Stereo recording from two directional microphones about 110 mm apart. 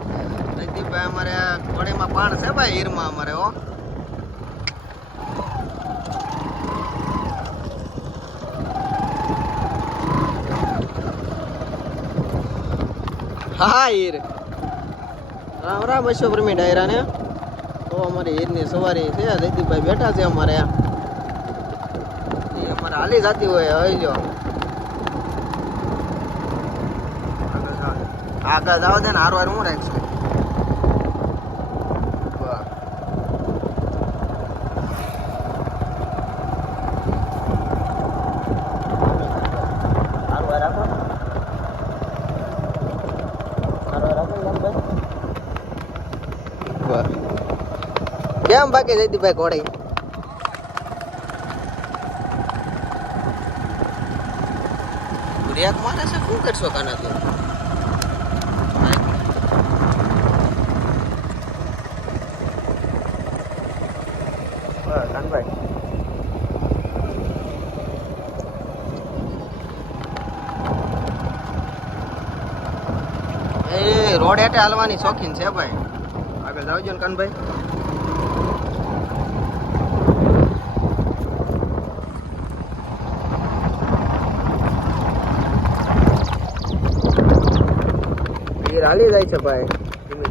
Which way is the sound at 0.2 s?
5° right (ahead or behind).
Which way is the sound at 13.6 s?
Centre (ahead or behind).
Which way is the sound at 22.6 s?
15° right (ahead or behind).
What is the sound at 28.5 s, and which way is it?
Speech, 20° right (ahead or behind).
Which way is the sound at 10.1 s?
Centre (ahead or behind).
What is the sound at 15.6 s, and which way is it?
Speech, 5° right (ahead or behind).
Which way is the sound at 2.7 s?
Centre (ahead or behind).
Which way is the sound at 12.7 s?
Centre (ahead or behind).